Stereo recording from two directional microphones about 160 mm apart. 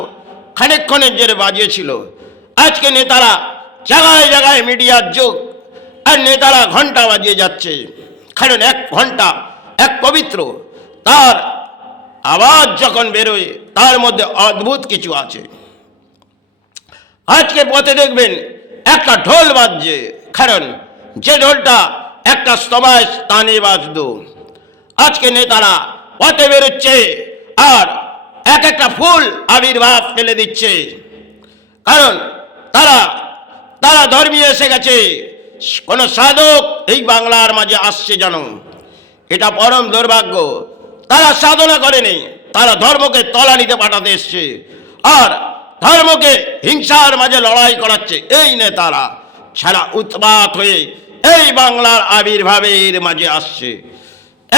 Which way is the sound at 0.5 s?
15° left (ahead or behind).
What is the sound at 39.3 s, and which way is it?
A man's voice, 15° left (ahead or behind).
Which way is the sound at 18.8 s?
15° left (ahead or behind).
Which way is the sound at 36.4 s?
15° left (ahead or behind).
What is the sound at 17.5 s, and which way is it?
A man's voice, 10° left (ahead or behind).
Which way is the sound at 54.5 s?
20° left (ahead or behind).